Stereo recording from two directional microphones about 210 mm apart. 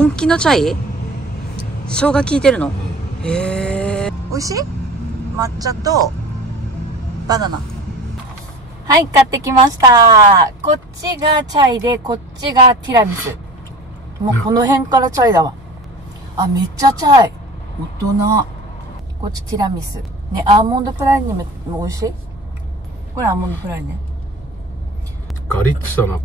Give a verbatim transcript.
本気のチャイ？生姜効いてるの？へえ。美味しい？抹茶とバナナ。はい、買ってきました。こっちがチャイで、こっちがティラミス。もうこの辺からチャイだわ。あ、めっちゃチャイ。大人。こっちティラミス。ね、アーモンドプラリネも美味しい？これアーモンドプラリネ。ガリッとしたな。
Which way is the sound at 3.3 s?
5° left (ahead or behind).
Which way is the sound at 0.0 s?
5° left (ahead or behind).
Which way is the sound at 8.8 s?
15° right (ahead or behind).